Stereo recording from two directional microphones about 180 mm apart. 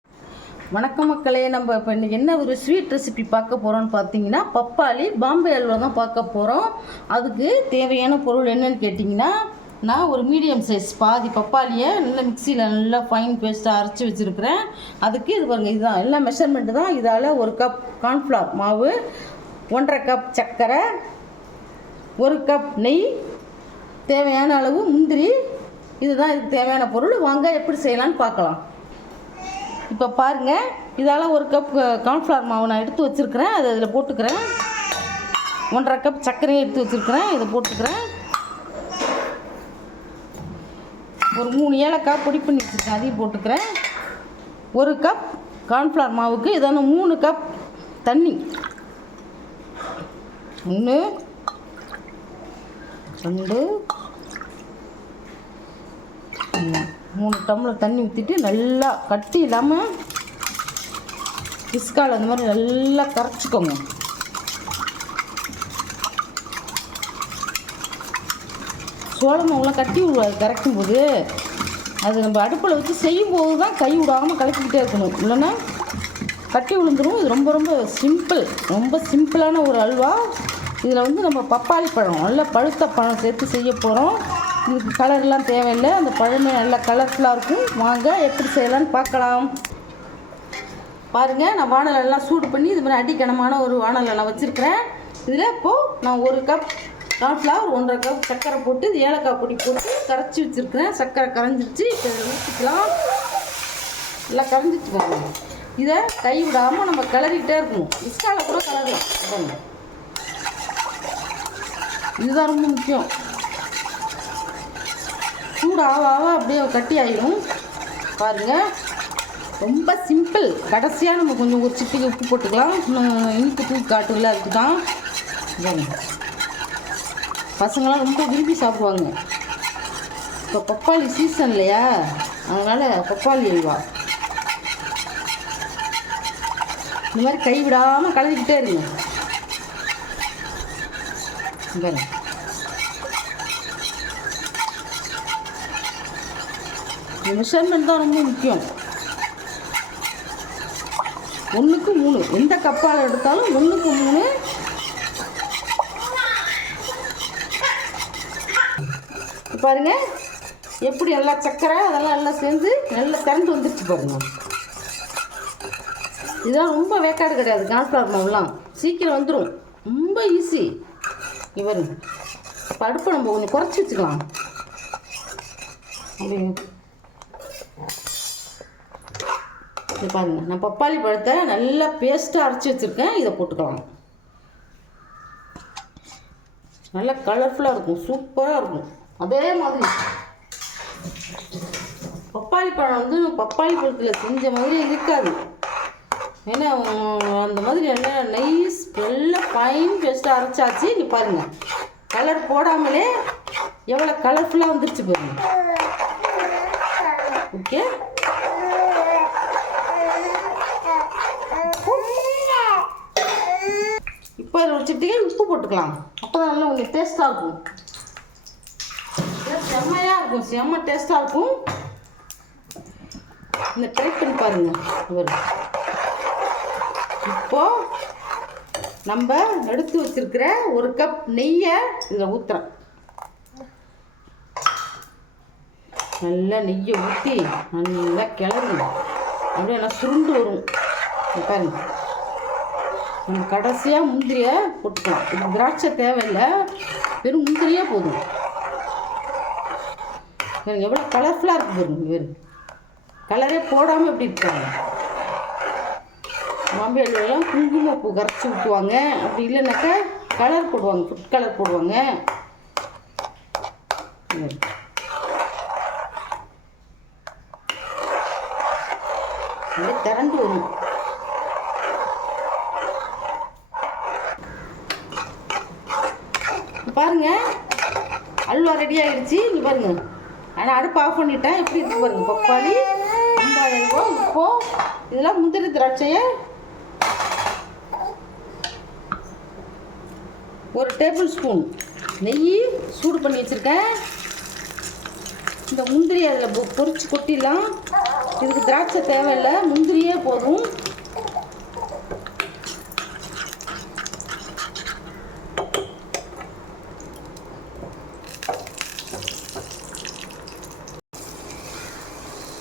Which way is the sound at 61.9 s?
25° left (ahead or behind).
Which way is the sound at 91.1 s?
25° left (ahead or behind).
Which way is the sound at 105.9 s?
25° left (ahead or behind).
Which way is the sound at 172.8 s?
25° left (ahead or behind).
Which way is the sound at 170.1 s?
30° left (ahead or behind).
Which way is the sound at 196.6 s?
30° left (ahead or behind).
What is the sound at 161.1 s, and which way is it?
A woman's voice, 35° left (ahead or behind).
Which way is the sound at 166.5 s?
25° left (ahead or behind).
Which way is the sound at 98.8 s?
30° left (ahead or behind).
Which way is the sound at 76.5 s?
20° left (ahead or behind).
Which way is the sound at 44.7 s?
10° left (ahead or behind).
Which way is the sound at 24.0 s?
20° left (ahead or behind).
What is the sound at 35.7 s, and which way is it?
A woman's voice, 5° left (ahead or behind).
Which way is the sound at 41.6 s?
Centre (ahead or behind).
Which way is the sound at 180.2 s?
35° left (ahead or behind).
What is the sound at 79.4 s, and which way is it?
Speech, 25° left (ahead or behind).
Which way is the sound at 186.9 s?
30° left (ahead or behind).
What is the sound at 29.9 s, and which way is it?
A woman's voice, centre (ahead or behind).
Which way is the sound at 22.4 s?
10° left (ahead or behind).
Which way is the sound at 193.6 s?
35° left (ahead or behind).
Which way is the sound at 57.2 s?
15° left (ahead or behind).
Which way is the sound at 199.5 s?
30° left (ahead or behind).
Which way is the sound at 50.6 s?
Centre (ahead or behind).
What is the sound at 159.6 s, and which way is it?
A woman's voice, 30° left (ahead or behind).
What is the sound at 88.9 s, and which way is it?
Speech, 10° left (ahead or behind).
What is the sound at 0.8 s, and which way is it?
A woman's voice, 15° left (ahead or behind).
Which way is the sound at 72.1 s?
25° left (ahead or behind).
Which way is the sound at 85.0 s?
25° left (ahead or behind).